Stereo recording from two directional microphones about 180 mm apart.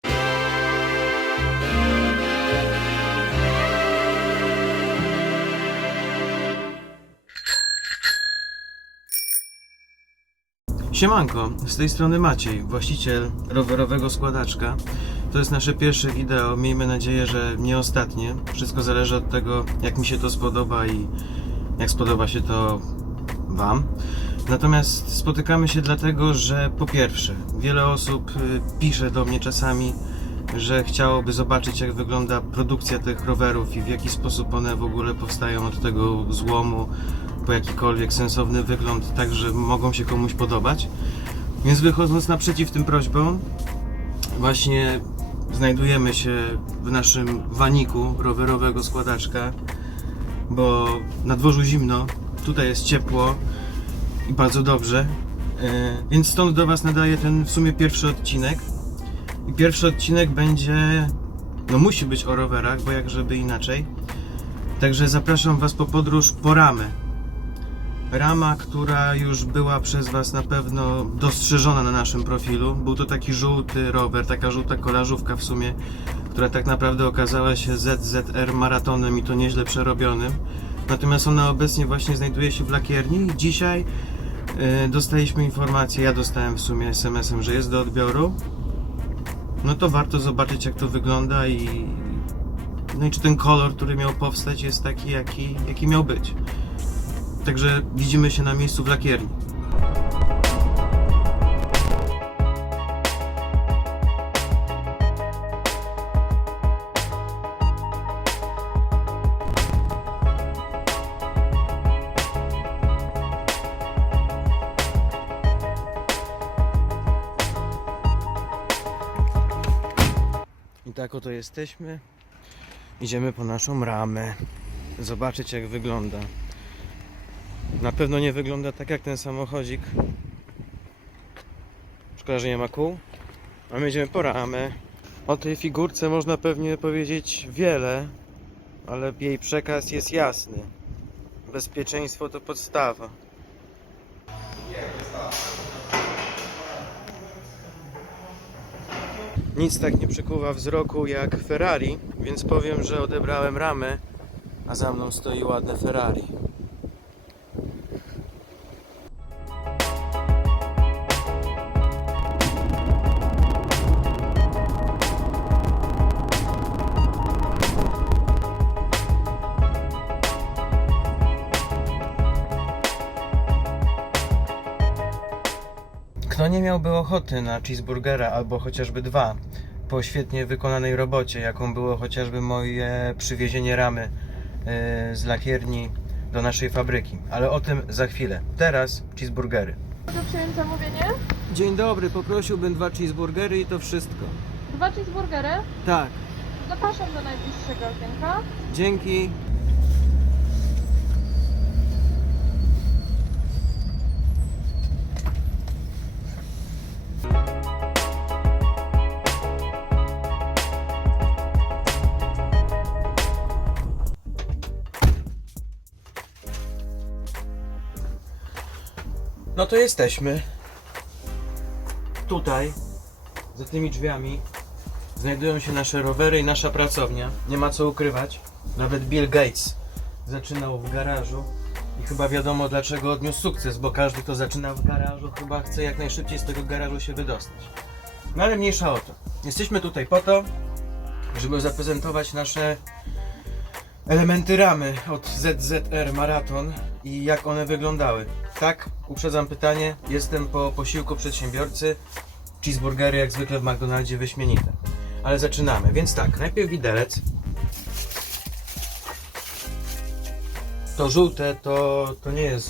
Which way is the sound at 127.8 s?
Centre (ahead or behind).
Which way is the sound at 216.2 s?
Centre (ahead or behind).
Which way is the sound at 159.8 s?
Centre (ahead or behind).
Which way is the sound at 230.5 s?
Centre (ahead or behind).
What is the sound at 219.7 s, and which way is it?
Speech, centre (ahead or behind).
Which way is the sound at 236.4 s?
Centre (ahead or behind).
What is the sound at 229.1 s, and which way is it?
Speech, centre (ahead or behind).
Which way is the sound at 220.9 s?
Centre (ahead or behind).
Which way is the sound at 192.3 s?
10° right (ahead or behind).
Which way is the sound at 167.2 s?
Centre (ahead or behind).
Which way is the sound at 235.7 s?
10° left (ahead or behind).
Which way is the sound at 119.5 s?
Centre (ahead or behind).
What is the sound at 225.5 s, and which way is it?
Speech, 10° left (ahead or behind).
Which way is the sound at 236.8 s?
10° left (ahead or behind).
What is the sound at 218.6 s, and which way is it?
Music, centre (ahead or behind).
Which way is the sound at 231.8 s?
Centre (ahead or behind).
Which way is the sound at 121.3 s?
Centre (ahead or behind).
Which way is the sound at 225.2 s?
35° left (ahead or behind).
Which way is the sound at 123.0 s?
Centre (ahead or behind).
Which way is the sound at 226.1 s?
35° left (ahead or behind).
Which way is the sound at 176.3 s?
Centre (ahead or behind).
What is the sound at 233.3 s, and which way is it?
Speech, 10° left (ahead or behind).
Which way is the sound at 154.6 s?
20° right (ahead or behind).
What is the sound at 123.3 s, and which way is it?
Speech, 15° right (ahead or behind).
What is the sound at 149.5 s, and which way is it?
Speech, centre (ahead or behind).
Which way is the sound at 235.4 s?
Centre (ahead or behind).